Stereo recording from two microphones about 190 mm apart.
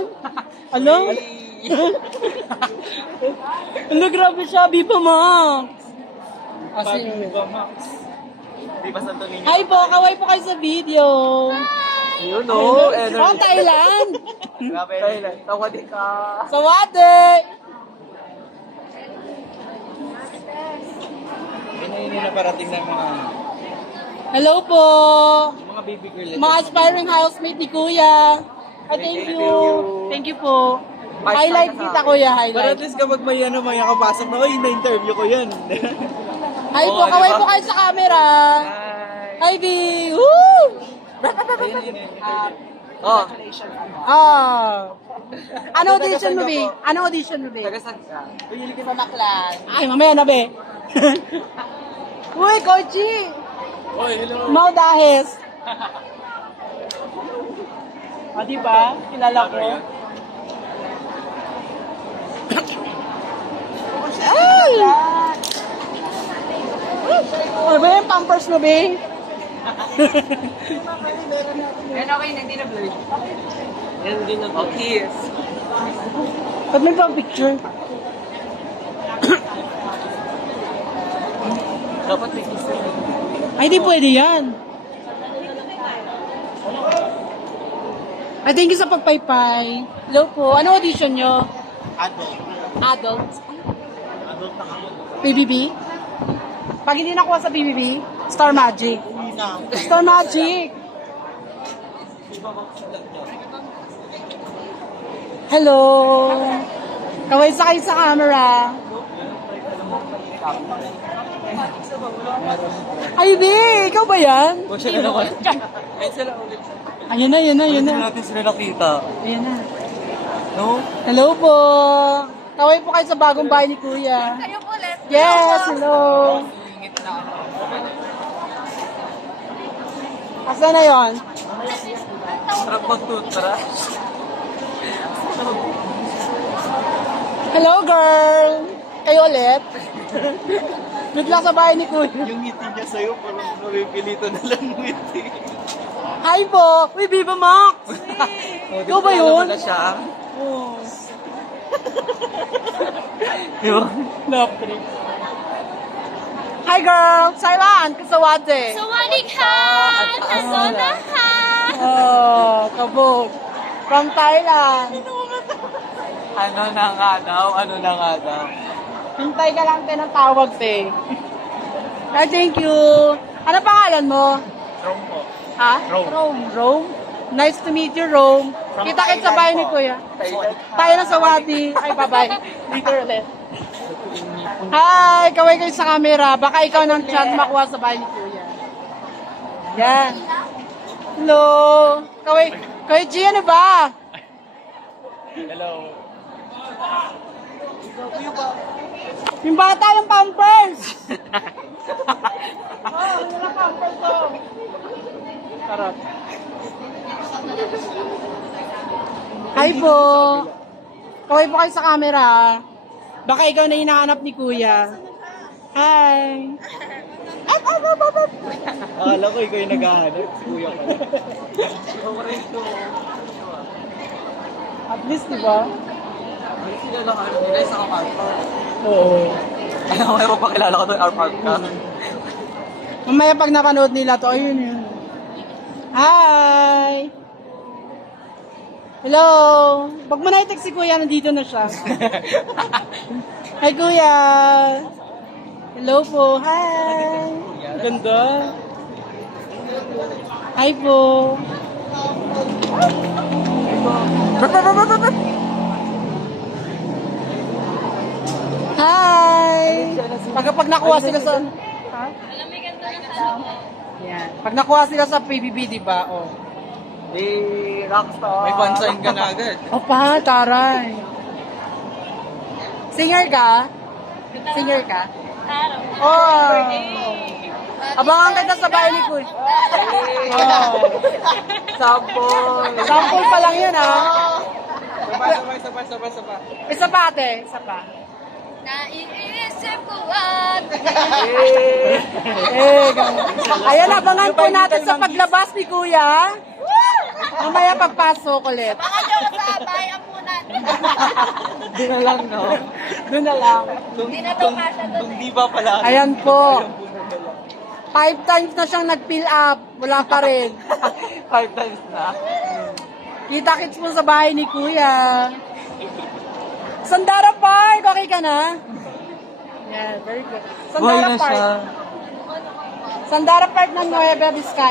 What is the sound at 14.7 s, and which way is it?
A man's voice, 15° left (ahead or behind).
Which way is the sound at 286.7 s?
10° left (ahead or behind).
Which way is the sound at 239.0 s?
25° left (ahead or behind).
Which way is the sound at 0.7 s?
25° left (ahead or behind).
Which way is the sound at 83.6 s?
35° left (ahead or behind).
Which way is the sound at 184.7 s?
Centre (ahead or behind).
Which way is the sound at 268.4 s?
5° left (ahead or behind).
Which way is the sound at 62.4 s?
25° left (ahead or behind).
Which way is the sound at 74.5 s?
Centre (ahead or behind).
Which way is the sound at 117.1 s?
25° left (ahead or behind).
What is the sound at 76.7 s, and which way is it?
A woman's voice, 25° left (ahead or behind).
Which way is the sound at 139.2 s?
20° left (ahead or behind).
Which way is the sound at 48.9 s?
20° left (ahead or behind).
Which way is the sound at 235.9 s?
25° left (ahead or behind).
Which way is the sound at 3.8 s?
30° left (ahead or behind).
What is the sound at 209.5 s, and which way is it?
A woman's voice, 15° left (ahead or behind).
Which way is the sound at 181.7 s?
5° left (ahead or behind).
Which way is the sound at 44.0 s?
20° left (ahead or behind).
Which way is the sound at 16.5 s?
30° left (ahead or behind).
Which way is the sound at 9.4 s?
30° left (ahead or behind).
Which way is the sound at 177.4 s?
Centre (ahead or behind).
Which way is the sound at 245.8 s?
25° left (ahead or behind).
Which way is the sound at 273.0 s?
15° left (ahead or behind).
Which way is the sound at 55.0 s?
35° left (ahead or behind).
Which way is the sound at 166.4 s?
10° left (ahead or behind).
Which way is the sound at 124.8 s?
5° left (ahead or behind).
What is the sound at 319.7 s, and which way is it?
A woman's voice, 10° left (ahead or behind).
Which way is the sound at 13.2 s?
45° left (ahead or behind).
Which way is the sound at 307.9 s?
15° left (ahead or behind).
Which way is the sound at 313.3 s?
15° left (ahead or behind).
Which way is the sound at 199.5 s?
15° left (ahead or behind).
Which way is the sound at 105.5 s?
15° left (ahead or behind).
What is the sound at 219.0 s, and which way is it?
A man's voice, 40° left (ahead or behind).